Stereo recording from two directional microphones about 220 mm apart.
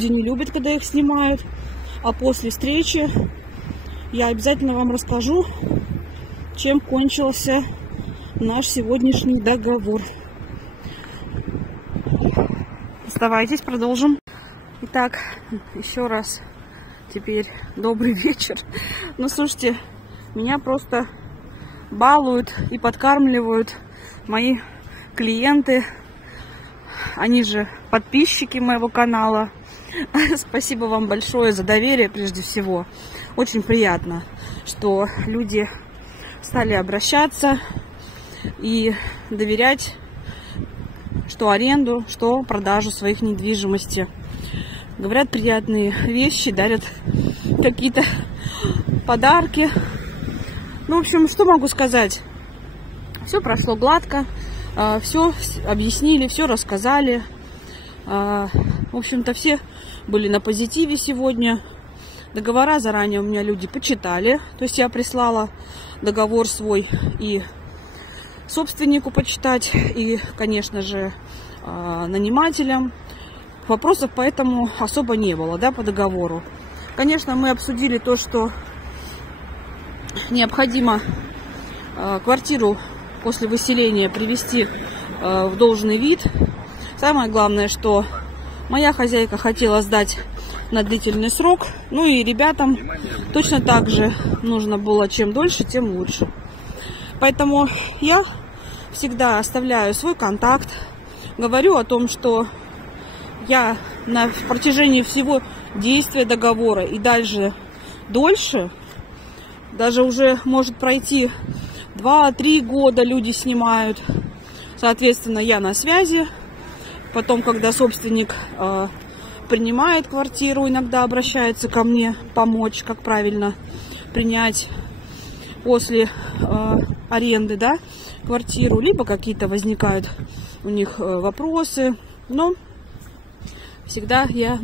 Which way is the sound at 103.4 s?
20° left (ahead or behind).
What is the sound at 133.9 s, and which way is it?
Speech, 20° left (ahead or behind).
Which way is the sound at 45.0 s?
20° left (ahead or behind).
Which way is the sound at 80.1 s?
20° left (ahead or behind).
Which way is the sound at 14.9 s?
15° left (ahead or behind).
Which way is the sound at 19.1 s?
25° left (ahead or behind).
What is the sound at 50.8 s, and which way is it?
Speech, 10° left (ahead or behind).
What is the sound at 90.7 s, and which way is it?
Speech, 20° left (ahead or behind).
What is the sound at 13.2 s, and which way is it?
Speech, 10° right (ahead or behind).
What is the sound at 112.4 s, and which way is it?
Speech, 20° left (ahead or behind).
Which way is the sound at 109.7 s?
20° left (ahead or behind).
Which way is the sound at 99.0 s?
20° left (ahead or behind).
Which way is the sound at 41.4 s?
15° left (ahead or behind).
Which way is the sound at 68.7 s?
20° left (ahead or behind).